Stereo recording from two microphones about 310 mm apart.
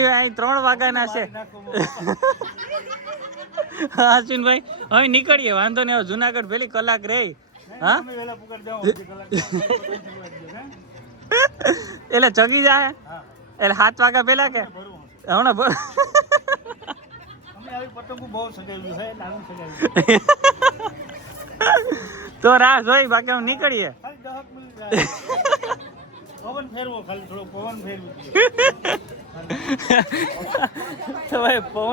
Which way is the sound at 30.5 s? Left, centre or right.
Centre.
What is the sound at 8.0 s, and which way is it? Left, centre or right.
A man's voice, centre.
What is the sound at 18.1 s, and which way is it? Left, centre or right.
Speech, centre.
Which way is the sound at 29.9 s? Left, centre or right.
Left.